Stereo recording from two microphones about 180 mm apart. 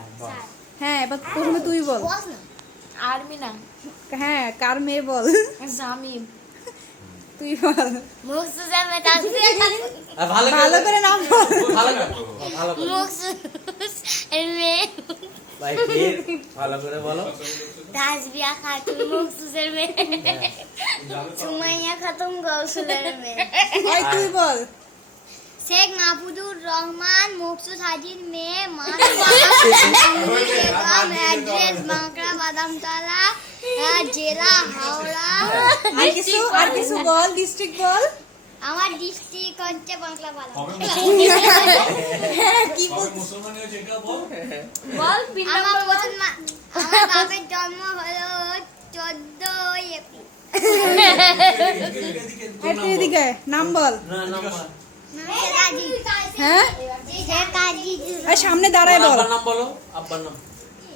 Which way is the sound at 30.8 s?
5° left (ahead or behind).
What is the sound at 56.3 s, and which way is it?
A woman's voice, 25° left (ahead or behind).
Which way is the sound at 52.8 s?
35° left (ahead or behind).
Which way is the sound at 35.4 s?
20° right (ahead or behind).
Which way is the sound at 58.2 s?
40° left (ahead or behind).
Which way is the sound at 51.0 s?
10° right (ahead or behind).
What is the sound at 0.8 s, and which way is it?
A child's voice, 15° left (ahead or behind).